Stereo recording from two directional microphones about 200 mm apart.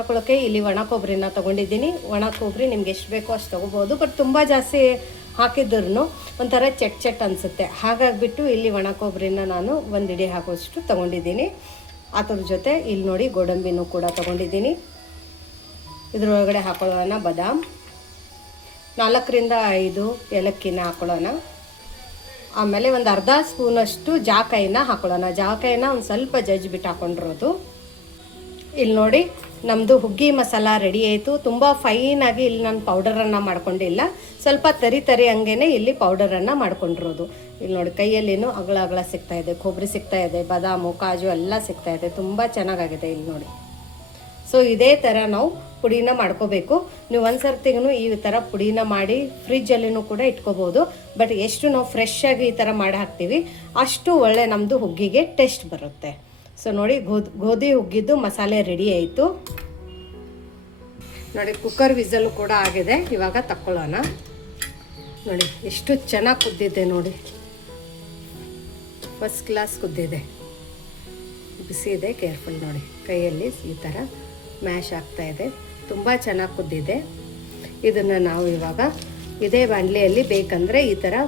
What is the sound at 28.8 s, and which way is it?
A woman's voice, 30° left (ahead or behind).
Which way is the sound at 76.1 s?
50° left (ahead or behind).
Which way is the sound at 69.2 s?
50° left (ahead or behind).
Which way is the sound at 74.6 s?
45° left (ahead or behind).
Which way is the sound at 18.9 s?
35° left (ahead or behind).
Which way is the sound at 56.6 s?
30° left (ahead or behind).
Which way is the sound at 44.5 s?
30° left (ahead or behind).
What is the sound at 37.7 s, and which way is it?
A woman's voice, 35° left (ahead or behind).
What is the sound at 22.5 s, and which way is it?
A woman's voice, 30° left (ahead or behind).